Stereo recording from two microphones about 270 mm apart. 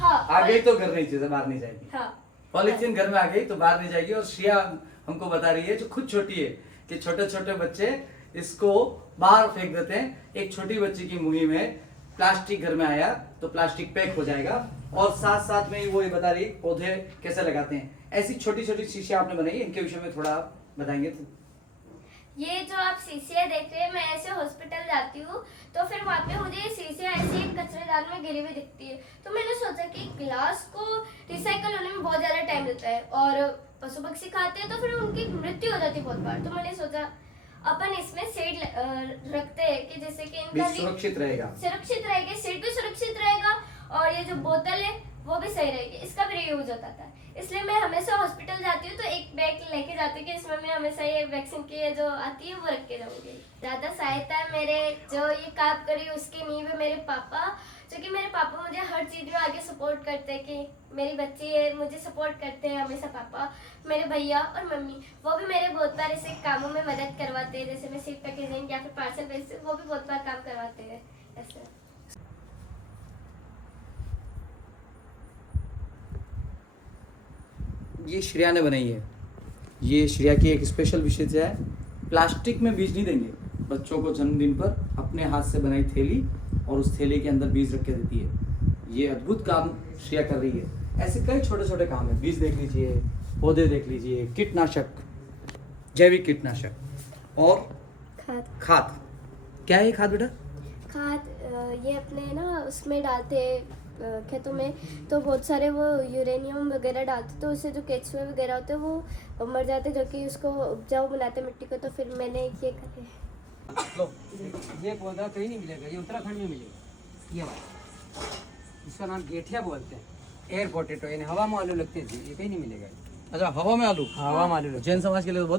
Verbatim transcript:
हाँ, आ गई तो घर नहीं चाहिए, बाहर नहीं जाएगी। हाँ, पॉलीथीन घर में आ गई तो बाहर नहीं जाएगी। और श्रेया हमको बता रही है, जो खुद छोटी है, कि छोटे छोटे बच्चे इसको बाहर फेंक देते हैं। एक छोटी बच्ची की मुंह में प्लास्टिक घर में आया तो प्लास्टिक पैक हो जाएगा। और साथ साथ में वो ये बता रही पौधे कैसे लगाते हैं। ऐसी छोटी छोटी शीशियां आपने बनाई, इनके विषय में थोड़ा बताएंगे तो? ये जो आप शीशियां देख रहे हैं, मैं ऐसे हॉस्पिटल जाती हूँ तो फिर वहाँ पे मुझे शीशियां ऐसे एक कचरेदान में गिरी हुई दिखती है। तो मैंने सोचा कि ग्लास को रिसाइकल होने में बहुत ज़्यादा टाइम लगता है और पशु पक्षी खाते हैं तो फिर उनकी मृत्यु हो जाती है बहुत बार। तो मैंने सोचा अपन इसमें सीड रखते हैं कि जैसे कि इनका सुरक्षित रहेगा सुरक्षित रहेगा सीड भी सुरक्षित रहेगा और ये जो बोतल है वो भी सही रहेगी, इसका भी रीयूज होता था। इसलिए मैं हमेशा हॉस्पिटल जाती हूँ तो एक बैग लेके जाती हूँ कि इसमें मैं हमेशा ये वैक्सीन की जो आती है वो रख के जाऊंगी। ज्यादा सहायता मेरे जो ये काम करी उसकी नींव है मेरे पापा, जो कि मेरे पापा मुझे हर चीज में आगे सपोर्ट करते हैं कि मेरी बच्ची है, मुझे सपोर्ट करते हैं हमेशा पापा। मेरे भैया और मम्मी वो भी मेरे बहुत बार ऐसे कामों में मदद करवाते हैं, जैसे मैं सीट पैकेजिंग या फिर पार्सल भेजती हूँ, वो भी बहुत बार काम करवाते हैं ऐसे। ये श्रेया ने बनाई है। ये श्रेया की एक स्पेशल विशेषता है, प्लास्टिक में बीज नहीं देंगे। बच्चों को जन्मदिन पर अपने हाथ से बनाई थैली और उस थैली के अंदर बीज रख के देती है। ये अद्भुत काम श्रेया कर रही है। ऐसे कई छोटे छोटे काम है। बीज देख लीजिए, पौधे देख लीजिए, कीटनाशक, जैविक कीटनाशक और खाद। खाद क्या है ये खाद बेटा? खाद ये अपने ना उसमें डालते हैं खेतों में, तो बहुत सारे वो यूरेनियम वगैरह डालते तो उससे जो केचुए वगैरह होते हैं वो मर जाते, जो कि उसको उपजाऊ बनाते मिट्टी को। तो फिर मैंने ये करे। ये पौधा कहीं नहीं मिलेगा, ये उत्तराखंड में मिलेगा। ये वाला इसका नाम गेठिया बोलते हैं, एयर पोटेटो, यानी हवा में आलू लगते हैं। ये कहीं नहीं मिलेगा। अच्छा, हवा में आलू? हवा में आलू। जैन समाज के लिए बहुत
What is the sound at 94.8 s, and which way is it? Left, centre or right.
Speech, left.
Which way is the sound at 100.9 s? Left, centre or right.
Centre.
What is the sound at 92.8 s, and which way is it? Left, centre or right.
A man's voice, centre.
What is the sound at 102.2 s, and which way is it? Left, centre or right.
Child singing, centre.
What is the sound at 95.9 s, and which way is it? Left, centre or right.
Speech, left.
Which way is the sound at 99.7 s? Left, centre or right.
Left.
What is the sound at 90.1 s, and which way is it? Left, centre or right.
Speech, centre.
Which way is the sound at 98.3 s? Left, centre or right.
Right.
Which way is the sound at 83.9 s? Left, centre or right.
Centre.